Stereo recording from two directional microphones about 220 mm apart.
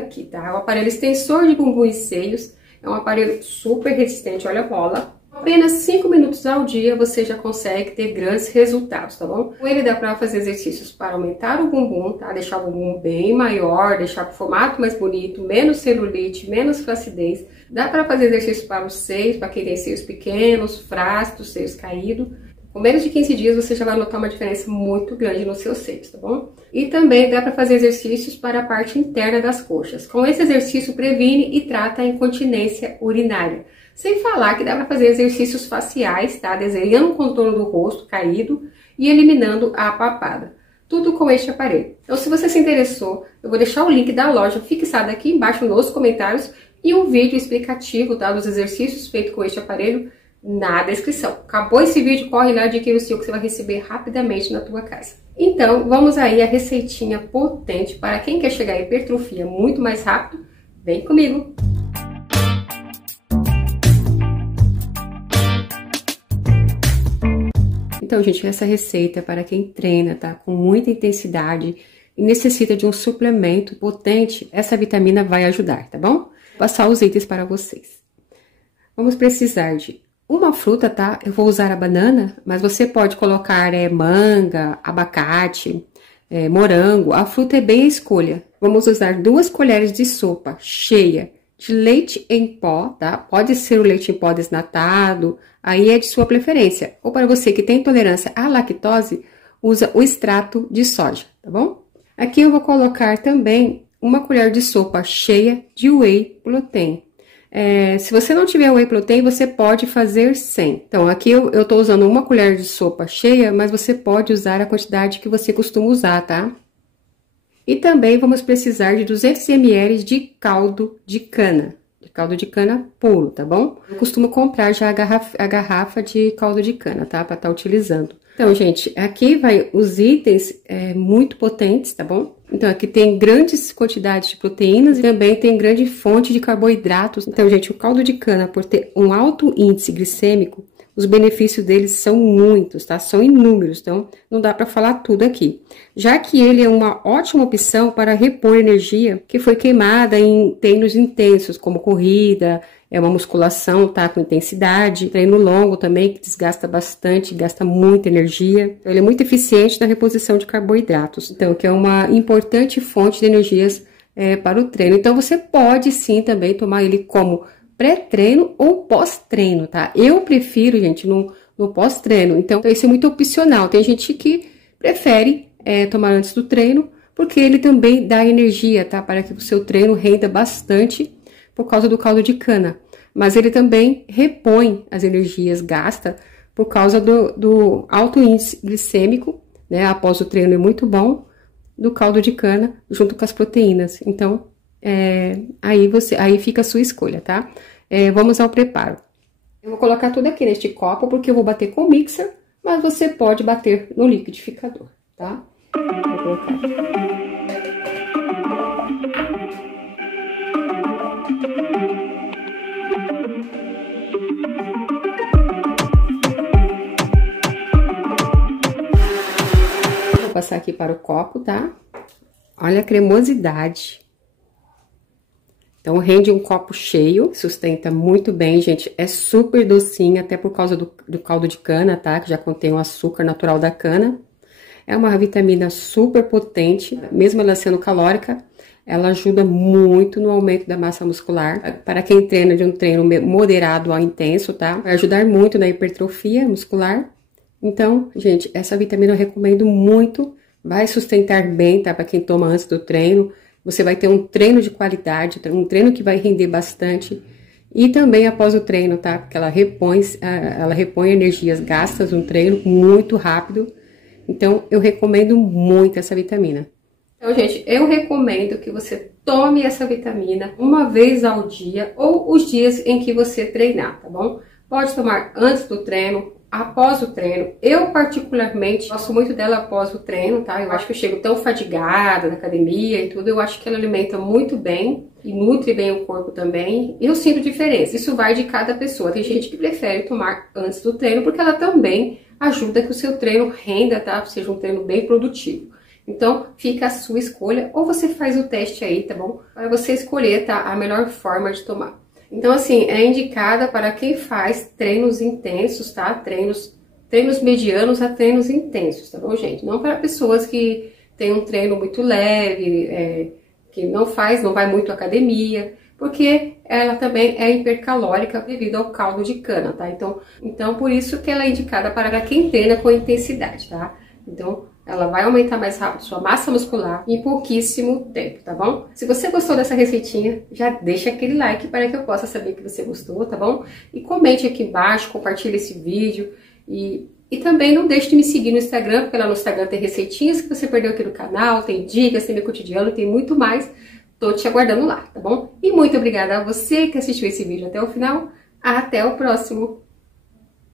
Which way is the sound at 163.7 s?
45° left (ahead or behind).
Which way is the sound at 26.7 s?
Centre (ahead or behind).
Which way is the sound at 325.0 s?
Centre (ahead or behind).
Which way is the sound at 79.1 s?
45° left (ahead or behind).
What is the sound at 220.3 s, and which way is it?
Speech, 35° left (ahead or behind).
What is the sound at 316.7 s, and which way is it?
A woman's voice, centre (ahead or behind).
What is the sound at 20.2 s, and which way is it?
A woman's voice, centre (ahead or behind).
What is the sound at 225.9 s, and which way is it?
Speech, 45° left (ahead or behind).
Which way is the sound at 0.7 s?
Centre (ahead or behind).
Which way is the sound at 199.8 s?
30° left (ahead or behind).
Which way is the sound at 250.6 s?
45° left (ahead or behind).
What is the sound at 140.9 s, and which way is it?
Speech, 50° left (ahead or behind).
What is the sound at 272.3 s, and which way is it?
A woman's voice, centre (ahead or behind).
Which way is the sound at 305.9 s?
Centre (ahead or behind).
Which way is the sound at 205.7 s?
Centre (ahead or behind).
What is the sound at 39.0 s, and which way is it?
A woman's voice, centre (ahead or behind).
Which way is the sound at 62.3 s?
Centre (ahead or behind).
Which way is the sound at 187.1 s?
45° left (ahead or behind).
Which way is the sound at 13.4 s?
Centre (ahead or behind).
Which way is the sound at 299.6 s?
Centre (ahead or behind).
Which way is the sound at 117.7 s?
45° left (ahead or behind).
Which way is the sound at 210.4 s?
Centre (ahead or behind).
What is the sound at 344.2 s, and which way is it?
Speech, centre (ahead or behind).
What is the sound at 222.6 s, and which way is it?
Speech, 45° left (ahead or behind).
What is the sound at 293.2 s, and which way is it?
A woman's voice, centre (ahead or behind).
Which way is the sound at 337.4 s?
Centre (ahead or behind).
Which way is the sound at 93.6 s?
45° left (ahead or behind).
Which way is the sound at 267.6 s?
Centre (ahead or behind).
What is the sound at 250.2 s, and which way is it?
Speech, 30° left (ahead or behind).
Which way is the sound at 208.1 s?
Centre (ahead or behind).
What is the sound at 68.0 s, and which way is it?
Speech, 45° left (ahead or behind).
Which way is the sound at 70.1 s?
45° left (ahead or behind).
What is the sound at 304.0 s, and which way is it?
A woman's voice, centre (ahead or behind).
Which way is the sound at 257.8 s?
45° left (ahead or behind).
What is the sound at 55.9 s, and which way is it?
A woman's voice, 5° left (ahead or behind).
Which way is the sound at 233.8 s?
45° left (ahead or behind).